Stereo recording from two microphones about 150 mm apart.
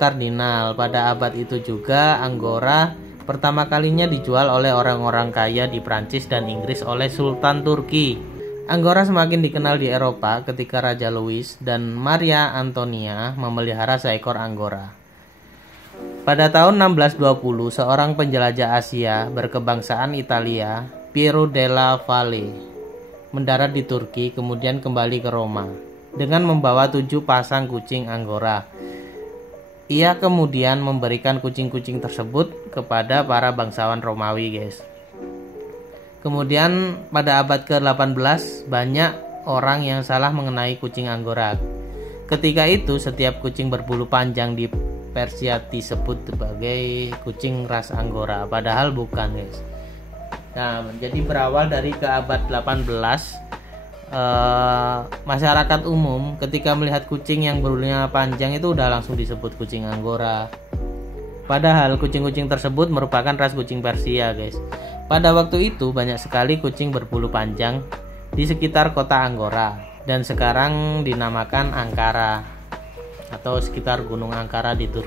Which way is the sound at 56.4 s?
25° right (ahead or behind).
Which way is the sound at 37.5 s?
20° right (ahead or behind).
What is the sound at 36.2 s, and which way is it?
Speech, 20° right (ahead or behind).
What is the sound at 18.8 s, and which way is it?
Speech, 15° right (ahead or behind).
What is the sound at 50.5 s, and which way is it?
Speech, 15° right (ahead or behind).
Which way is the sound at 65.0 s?
30° right (ahead or behind).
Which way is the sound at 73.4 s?
15° right (ahead or behind).